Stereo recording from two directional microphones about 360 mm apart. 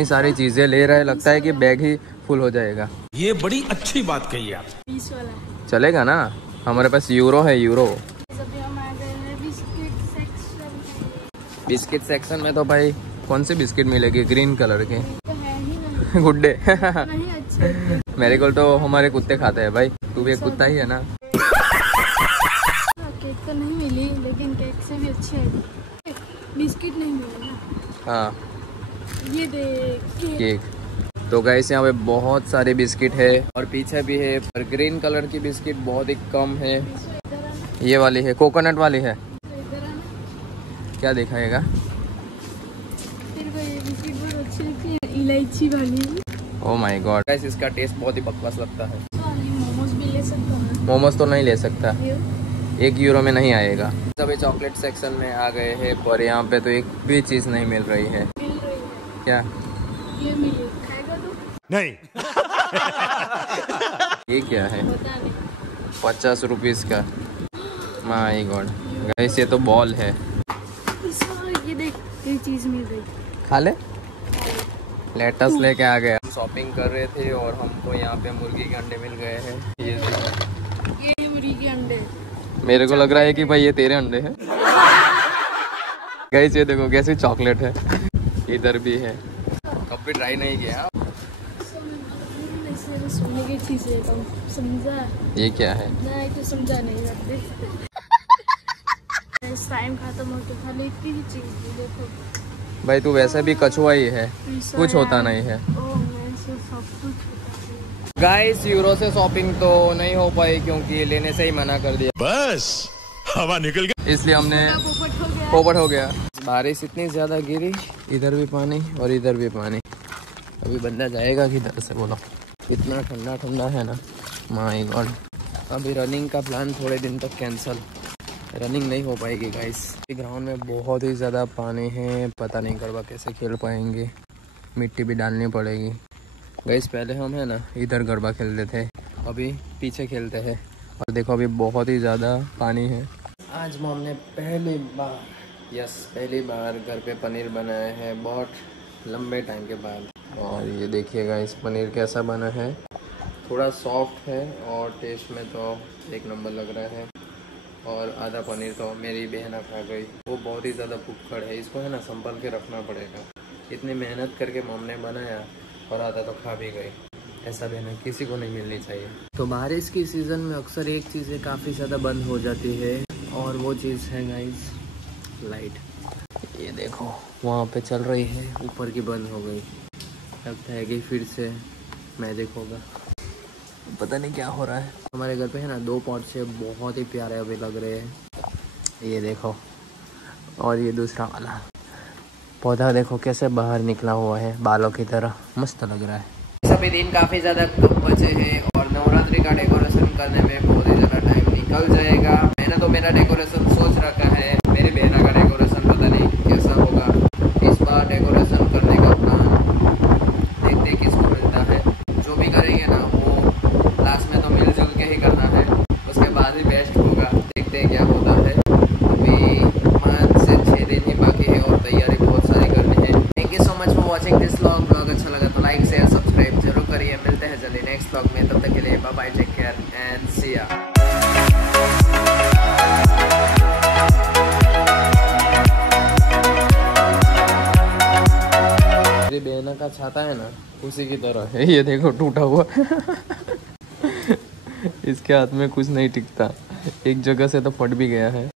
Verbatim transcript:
सारी चीजें ले रहा है, लगता है कि बैग ही फुल हो जाएगा। ये बड़ी अच्छी बात कही आप। बीस वाला है। चलेगा ना, हमारे पास यूरो है, यूरो। बिस्किट सेक्शन में तो भाई कौन सी बिस्किट मिलेगी, ग्रीन कलर के गुड्डे। मेरे को तो हमारे कुत्ते खाते हैं भाई, तू भी एक कुत्ता ही है ना। केक तो नहीं मिली, लेकिन केक से भी अच्छे है बिस्किट नहीं मिला। हाँ ये देख केक, केक। तो गाइस यहाँ पे बहुत सारे बिस्किट है और पीछे भी है, पर ग्रीन कलर की बिस्किट बहुत ही कम है। ये वाली है, कोकोनट वाली है। क्या दिखाएगा? इलायची वाली। ओह माय गॉड गाइस, इसका टेस्ट बहुत ही बकवास लगता है। मोमोज भी ले सकता हूँ। मोमोज तो नहीं ले सकता, एक यूरो में नहीं आएगा। सभी चॉकलेट सेक्शन में आ गए हैं, पर यहाँ पे तो एक भी चीज नहीं मिल रही है। मिल रही है। क्या? ये मिली, खाएगा तू? नहीं। ये क्या है? पता नहीं। पचास रुपीज का। माय गॉड गाइस, ये तो बॉल है। ये देख, ये चीज मिल रही, खा ले। लेटस लेके आ गए। हम शॉपिंग कर रहे थे और हमको यहाँ पे मुर्गी के अंडे मिल गए हैं। ये ये मुर्गी के अंडे, मेरे को लग रहा है कि भाई ये तेरे अंडे हैं। गाइस ये देखो कैसी चॉकलेट है, इधर भी है। कभी ट्राई नहीं किया। सोने की चीज है, समझा? ये क्या है? नहीं तो समझा नहीं रखते। इस टाइम खत्म हो गया, खाली इतनी ही चीज थी। देखो भाई, तू वैसे भी कछुआ ही है, कुछ होता नहीं है। गाइस यूरो से शॉपिंग तो नहीं हो पाई क्योंकि लेने से ही मना कर दिया। बस हवा निकल गई, इसलिए हमने पोपट हो गया। बारिश इतनी ज्यादा गिरी, इधर भी पानी और इधर भी पानी। अभी बंदा जाएगा किधर से बोलो? इतना ठंडा ठंडा है ना, माय गॉड। अभी रनिंग का प्लान थोड़े दिन तक कैंसल, रनिंग नहीं हो पाएगी गाइस। ग्राउंड में बहुत ही ज़्यादा पानी है, पता नहीं करवा कैसे खेल पाएंगे, मिट्टी भी डालनी पड़ेगी गाइस। पहले हम है ना इधर गरबा खेलते थे, अभी पीछे खेलते हैं और देखो अभी बहुत ही ज़्यादा पानी है। आज मॉम ने पहली बार, यस पहली बार घर पे पनीर बनाया है, बहुत लंबे टाइम के बाद। और ये देखिए गाइस पनीर कैसा बना है, थोड़ा सॉफ्ट है और टेस्ट में तो एक नंबर लग रहा है। और आधा पनीर तो मेरी बहन खा गई, वो बहुत ही ज़्यादा भुक्खड़ है, इसको है ना संभाल के रखना पड़ेगा। इतनी मेहनत करके मम्मी ने बनाया और आधा तो खा भी गई। ऐसा बहन किसी को नहीं मिलनी चाहिए। तो बारिश की सीज़न में अक्सर एक चीज़ें काफ़ी ज़्यादा बंद हो जाती है और वो चीज़ है गाइस लाइट। ये देखो वहाँ पे चल रही है, ऊपर की बंद हो गई, लगता है कि फिर से मैजिक होगा, पता नहीं क्या हो रहा है। हमारे घर पे है ना दो पॉट से बहुत ही प्यारे अभी लग रहे हैं, ये देखो। और ये दूसरा वाला पौधा देखो कैसे बाहर निकला हुआ है, बालों की तरह, मस्त लग रहा है। सभी दिन काफ़ी ज़्यादा कम बचे हैं और नवरात्रि का डेकोरेशन करने में बहुत ही ज़्यादा टाइम निकल जाएगा। मैंने तो मेरा डेकोरेशन सोच रखा है, मेरी बहना का डेकोरेशन पता नहीं कैसा होगा। इस बार डेकोरेशन करने का प्लान देखते किसको मिलता है, जो भी करेंगे ना वो लास्ट में तो मिलजुल के ही करना है, उसके बाद ही बेस्ट होगा। देखते हैं क्या होता है। अभी पाँच से छः दिन ही बाकी है और तैयारी बहुत सारी करनी है। Thank you so much for watching this vlog. Vlog अच्छा लगा तो लाइक शेयर सब्सक्राइब जरूर करिए। मिलते हैं जल्दी नेक्स्ट व्लॉग में, तब तक के लिए bye bye, take care and सी या। मेरी बहना का छाता है ना उसी की तरह है, ये देखो टूटा हुआ। इसके हाथ में कुछ नहीं टिकता, एक जगह से तो फट भी गया है।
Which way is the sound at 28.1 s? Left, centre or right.
Centre.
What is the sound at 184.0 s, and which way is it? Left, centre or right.
Speech, centre.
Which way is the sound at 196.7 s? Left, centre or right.
Centre.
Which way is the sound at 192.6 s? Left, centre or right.
Centre.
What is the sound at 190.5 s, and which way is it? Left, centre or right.
Speech, centre.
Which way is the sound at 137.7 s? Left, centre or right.
Centre.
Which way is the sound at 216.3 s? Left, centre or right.
Centre.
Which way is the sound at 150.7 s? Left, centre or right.
Centre.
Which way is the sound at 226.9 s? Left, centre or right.
Centre.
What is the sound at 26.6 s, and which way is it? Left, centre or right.
Speech, centre.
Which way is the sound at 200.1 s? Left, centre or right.
Centre.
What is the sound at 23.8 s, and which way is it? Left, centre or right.
Speech, centre.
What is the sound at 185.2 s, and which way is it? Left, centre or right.
Speech, centre.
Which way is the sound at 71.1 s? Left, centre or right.
Centre.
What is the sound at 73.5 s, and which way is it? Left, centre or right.
Speech, centre.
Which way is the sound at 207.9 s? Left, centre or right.
Centre.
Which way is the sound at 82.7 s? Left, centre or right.
Centre.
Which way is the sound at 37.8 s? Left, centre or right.
Centre.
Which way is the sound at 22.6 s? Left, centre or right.
Centre.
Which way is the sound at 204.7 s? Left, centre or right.
Centre.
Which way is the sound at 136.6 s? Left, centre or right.
Left.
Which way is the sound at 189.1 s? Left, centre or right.
Centre.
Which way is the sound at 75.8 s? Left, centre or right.
Centre.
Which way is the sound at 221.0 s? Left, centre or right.
Centre.